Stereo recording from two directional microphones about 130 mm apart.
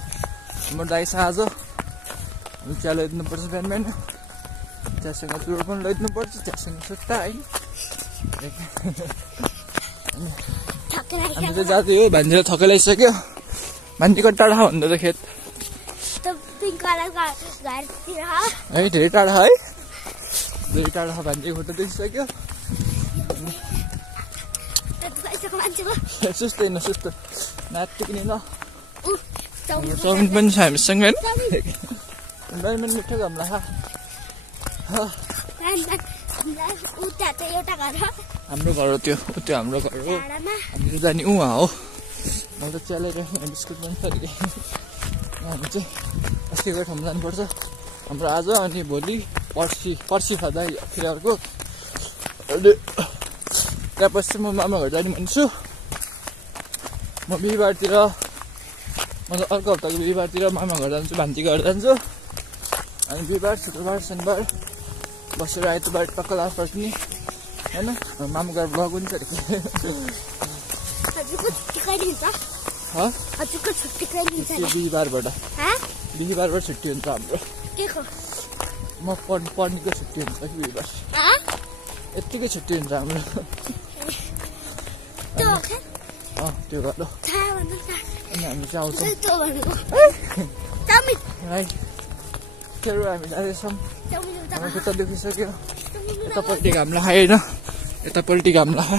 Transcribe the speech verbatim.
हाम्रो दाइस आज चिया ल्याइदिनु पर्छ बिहान बिहान चियासँग चुरो पनि ल्याइदिनु पर्छ चियासँग सुट्टा है हामी चाहिँ जाँदै हो भान्जीलाई थकै लगाइसक्यो भान्जीको टाढा भन्दा त खेत है धेरै टाढा है धेरै टाढा भान्जी खुट्टा देखिसक्यो सुस्तै नसुस्त नाति पनि ल चाउमिन पनि छ हामीसँग होइन बिहान बिहान मिठो घाम लाग्छ हाम्रो घर हो त्यो त्यो हाम्रो घर हो हामी जाने उहाँ हो मैले त च्यालेर बिस्कुट पनि सकेँ हामी चाहिँ अस्तिको ठाउँमा जानुपर्छ हाम्रो आज अनि भोलि पर्सि पर्सि खाँदा फेरि अर्को अहिले त्यहाँपछि म मामा घर जाने भन्छु म बिहिबारतिर मतलब अर्को हप्ताको बिहिबारतिर मामा घर जान्छु भान्जी घर जान्छु अनि बिहिबार शुक्रबार शनिबार बसेर आइतबार टक्क लास्ट फर्क्ने होइन मामा घर ब्लग हुन्छ बिहिबारबाट बिहिबारबाट छुट्टी हुन्छ हाम्रो म पढ पढ्नेको छुट्टी हुन्छ कि बिहिबार यत्तिकै छुट्टी हुन्छ हाम्रो अँ त्यो गर्नु अनि हामी चाहिँ आउँछौँ है खेरो हामी जाँदैछौँ हाम्रो खुट्टा दुखिसक्यो यतापट्टि घाम लाग्यो होइन यतापट्टि घाम लाग्यो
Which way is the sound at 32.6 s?
30° right (ahead or behind).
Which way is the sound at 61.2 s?
60° right (ahead or behind).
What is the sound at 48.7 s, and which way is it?
Speech, 45° right (ahead or behind).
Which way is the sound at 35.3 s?
80° left.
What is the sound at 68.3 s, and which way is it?
Speech, 25° right (ahead or behind).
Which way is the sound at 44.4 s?
10° left (ahead or behind).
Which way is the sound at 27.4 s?
40° right (ahead or behind).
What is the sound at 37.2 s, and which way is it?
Speech, 75° left (ahead or behind).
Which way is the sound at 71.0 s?
30° left (ahead or behind).